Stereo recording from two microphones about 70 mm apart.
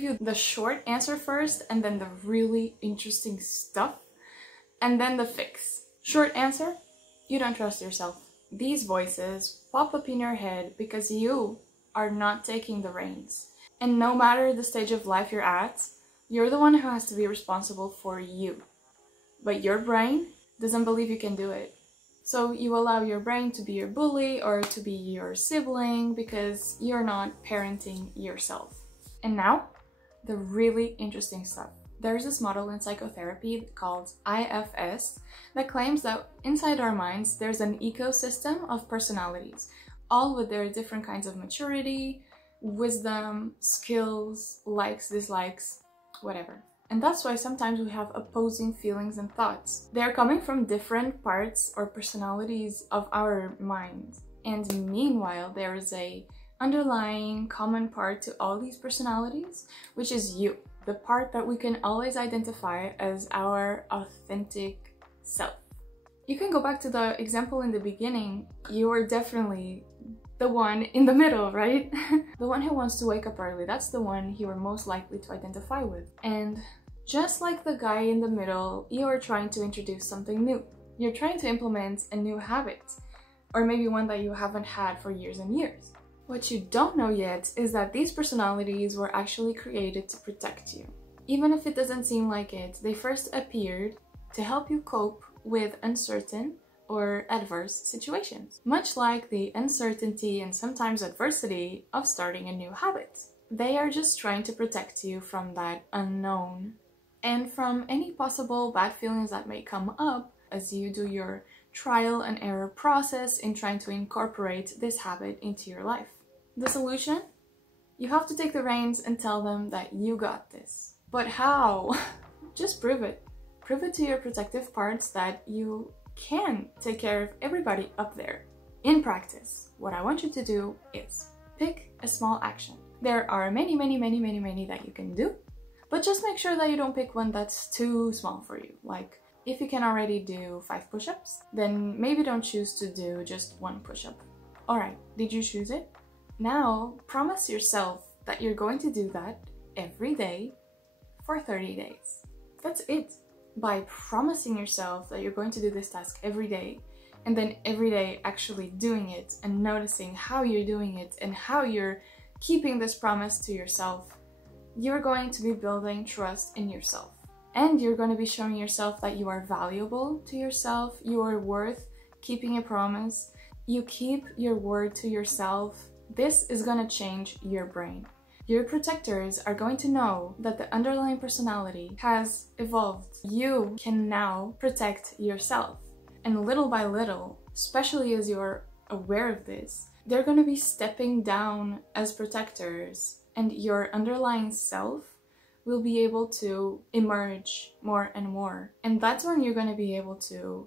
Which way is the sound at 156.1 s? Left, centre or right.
Left.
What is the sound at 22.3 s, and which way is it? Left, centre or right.
A woman's voice, left.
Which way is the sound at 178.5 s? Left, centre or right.
Left.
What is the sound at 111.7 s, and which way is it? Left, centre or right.
A woman's voice, left.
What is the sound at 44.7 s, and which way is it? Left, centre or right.
A woman's voice, left.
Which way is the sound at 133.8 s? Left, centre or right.
Centre.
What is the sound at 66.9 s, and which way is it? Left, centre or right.
A woman's voice, centre.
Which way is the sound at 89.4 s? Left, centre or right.
Left.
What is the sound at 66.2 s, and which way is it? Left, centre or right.
A woman's voice, left.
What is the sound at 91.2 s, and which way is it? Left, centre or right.
Speech, centre.